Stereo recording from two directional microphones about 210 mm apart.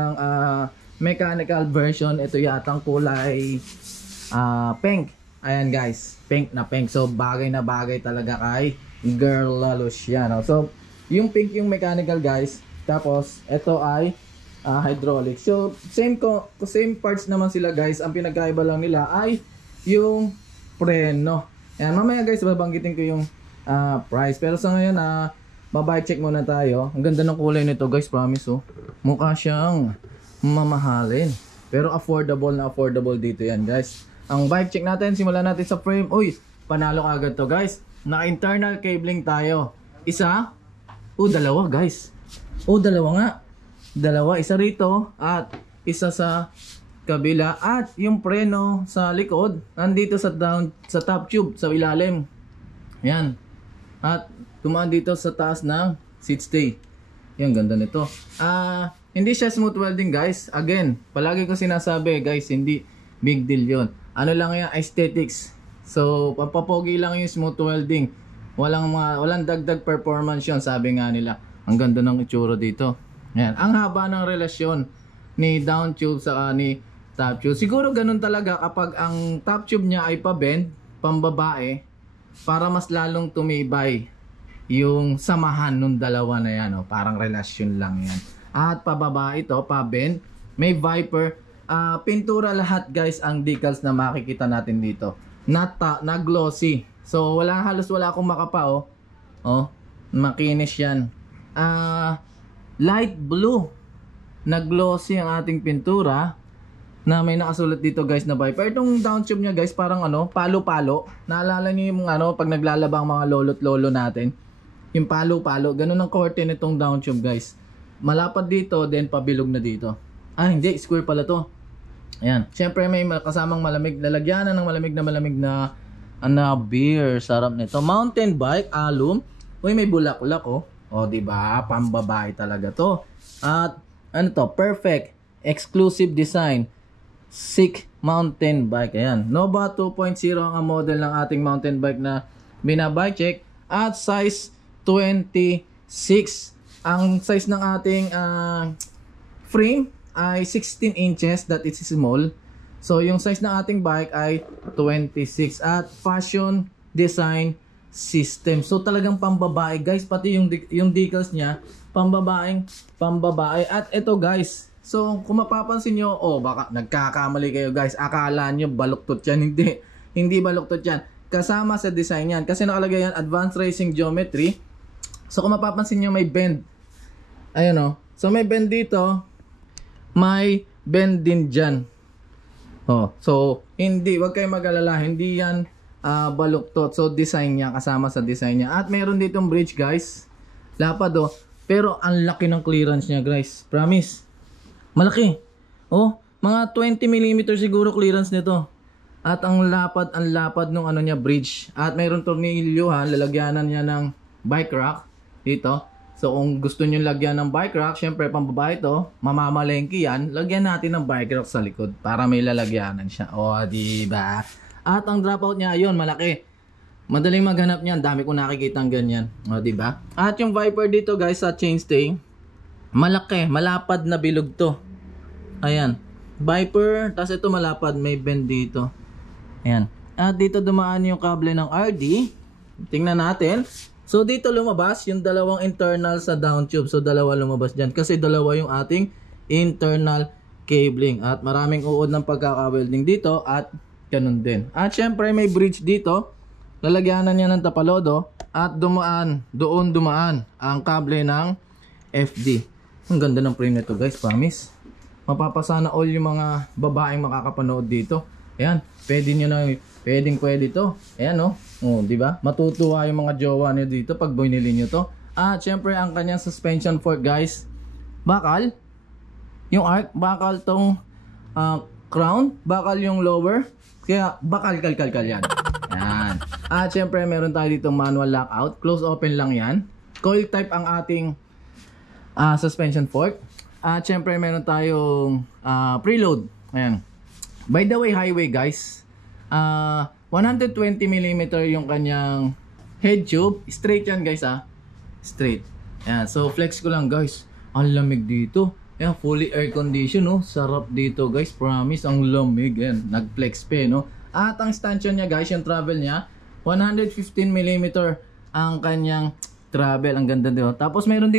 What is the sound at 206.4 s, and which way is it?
Speech, 15° left (ahead or behind).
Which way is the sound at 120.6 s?
15° left (ahead or behind).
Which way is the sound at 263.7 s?
10° left (ahead or behind).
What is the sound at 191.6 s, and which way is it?
Speech, centre (ahead or behind).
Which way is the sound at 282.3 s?
Centre (ahead or behind).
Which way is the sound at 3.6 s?
Centre (ahead or behind).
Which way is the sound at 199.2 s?
15° left (ahead or behind).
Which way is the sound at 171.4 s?
15° left (ahead or behind).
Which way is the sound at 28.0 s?
15° left (ahead or behind).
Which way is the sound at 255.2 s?
15° left (ahead or behind).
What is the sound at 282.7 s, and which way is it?
Speech, 15° left (ahead or behind).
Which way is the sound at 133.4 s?
15° left (ahead or behind).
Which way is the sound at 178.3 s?
15° left (ahead or behind).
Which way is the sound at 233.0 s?
Centre (ahead or behind).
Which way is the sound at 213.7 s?
10° left (ahead or behind).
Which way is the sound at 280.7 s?
15° left (ahead or behind).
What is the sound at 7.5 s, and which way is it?
A man's voice, 20° left (ahead or behind).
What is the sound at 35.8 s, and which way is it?
Speech, 15° left (ahead or behind).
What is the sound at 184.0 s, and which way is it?
Speech, 15° left (ahead or behind).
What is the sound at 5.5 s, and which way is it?
A man's voice, 15° left (ahead or behind).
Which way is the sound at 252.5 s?
Centre (ahead or behind).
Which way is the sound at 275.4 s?
Centre (ahead or behind).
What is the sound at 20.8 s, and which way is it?
A man's voice, 15° left (ahead or behind).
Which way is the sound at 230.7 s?
10° left (ahead or behind).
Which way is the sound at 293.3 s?
15° left (ahead or behind).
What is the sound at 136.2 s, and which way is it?
Speech, 15° left (ahead or behind).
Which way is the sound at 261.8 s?
15° left (ahead or behind).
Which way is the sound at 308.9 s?
10° left (ahead or behind).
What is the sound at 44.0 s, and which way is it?
Speech, 15° left (ahead or behind).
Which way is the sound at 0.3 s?
20° left (ahead or behind).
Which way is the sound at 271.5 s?
15° left (ahead or behind).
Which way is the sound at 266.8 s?
10° left (ahead or behind).